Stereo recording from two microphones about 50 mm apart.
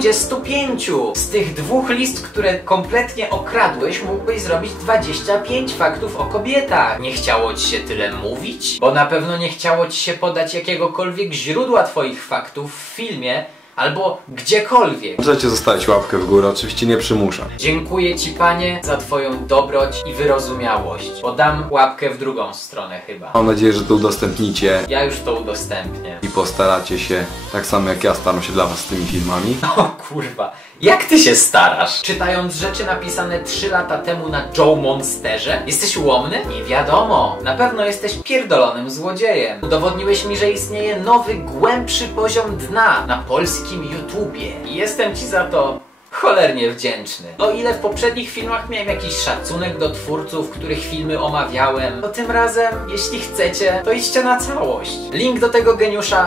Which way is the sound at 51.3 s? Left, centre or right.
Centre.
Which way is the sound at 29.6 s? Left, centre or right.
Left.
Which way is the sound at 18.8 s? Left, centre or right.
Centre.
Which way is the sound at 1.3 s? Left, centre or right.
Centre.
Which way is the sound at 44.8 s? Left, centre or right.
Centre.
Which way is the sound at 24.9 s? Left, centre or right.
Centre.